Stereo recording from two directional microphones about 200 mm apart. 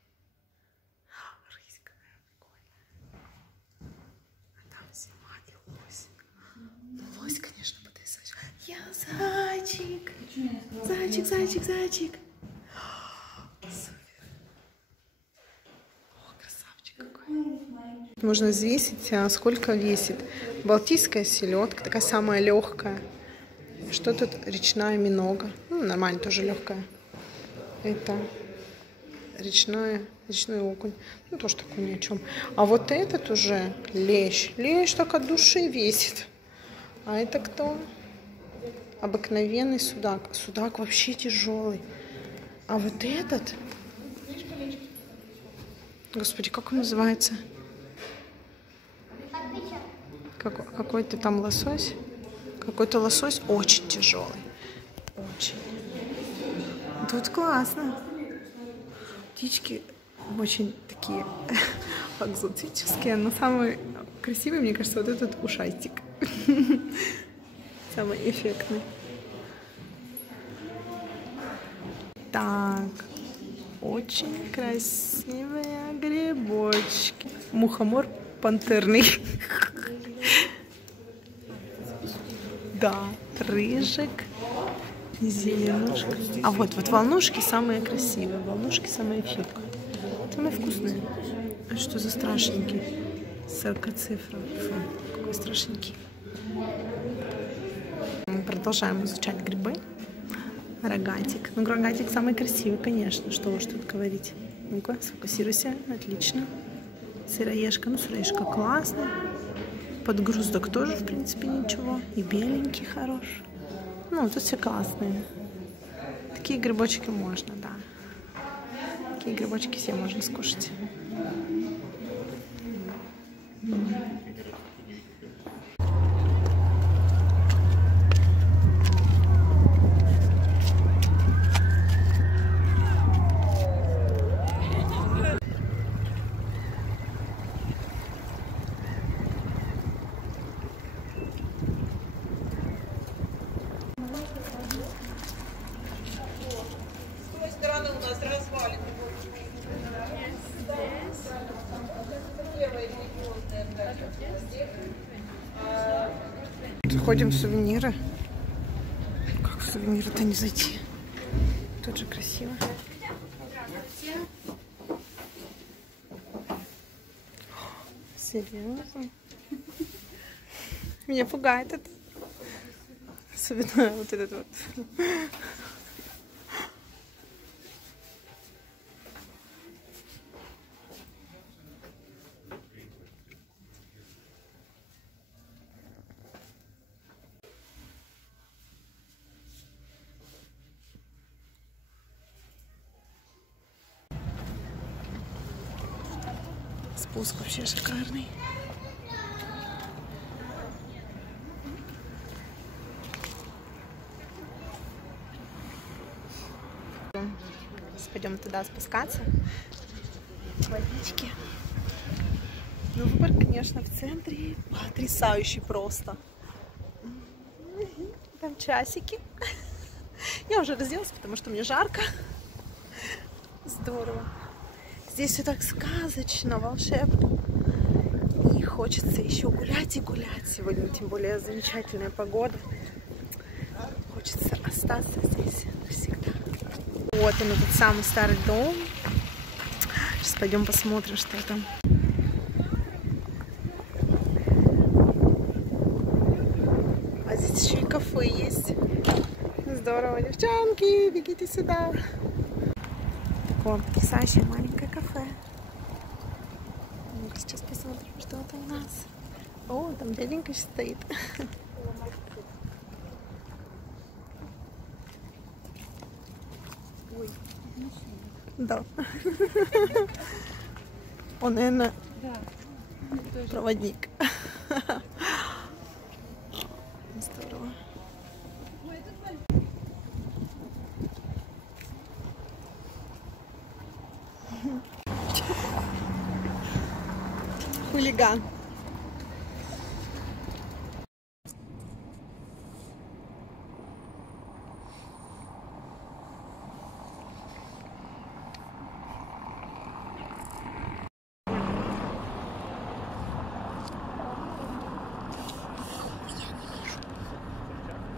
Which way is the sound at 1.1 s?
5° right (ahead or behind).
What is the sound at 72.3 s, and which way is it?
A woman's voice, centre (ahead or behind).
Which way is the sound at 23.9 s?
10° right (ahead or behind).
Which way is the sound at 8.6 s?
5° right (ahead or behind).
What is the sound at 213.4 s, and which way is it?
Speech, 10° right (ahead or behind).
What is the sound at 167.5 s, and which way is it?
Dog, 10° right (ahead or behind).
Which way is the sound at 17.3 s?
5° right (ahead or behind).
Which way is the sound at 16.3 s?
5° right (ahead or behind).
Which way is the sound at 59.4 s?
10° right (ahead or behind).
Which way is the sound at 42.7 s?
5° left (ahead or behind).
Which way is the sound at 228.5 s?
5° right (ahead or behind).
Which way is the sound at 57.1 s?
15° right (ahead or behind).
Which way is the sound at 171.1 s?
Centre (ahead or behind).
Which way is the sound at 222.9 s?
Centre (ahead or behind).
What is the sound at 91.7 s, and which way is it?
A woman's voice, centre (ahead or behind).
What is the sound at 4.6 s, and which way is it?
Whispering, 15° right (ahead or behind).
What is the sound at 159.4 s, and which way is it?
Speech, 10° right (ahead or behind).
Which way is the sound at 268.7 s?
10° left (ahead or behind).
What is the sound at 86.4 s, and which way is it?
A woman's voice, centre (ahead or behind).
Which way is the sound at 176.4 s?
20° right (ahead or behind).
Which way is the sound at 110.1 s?
Centre (ahead or behind).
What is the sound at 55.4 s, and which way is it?
Speech, centre (ahead or behind).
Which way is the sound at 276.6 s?
35° right (ahead or behind).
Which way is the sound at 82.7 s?
5° right (ahead or behind).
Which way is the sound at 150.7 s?
35° right (ahead or behind).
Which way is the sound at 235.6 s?
5° right (ahead or behind).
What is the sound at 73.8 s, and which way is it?
A woman's voice, centre (ahead or behind).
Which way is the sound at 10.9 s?
10° left (ahead or behind).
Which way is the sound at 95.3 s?
Centre (ahead or behind).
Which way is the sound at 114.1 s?
5° right (ahead or behind).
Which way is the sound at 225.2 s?
Centre (ahead or behind).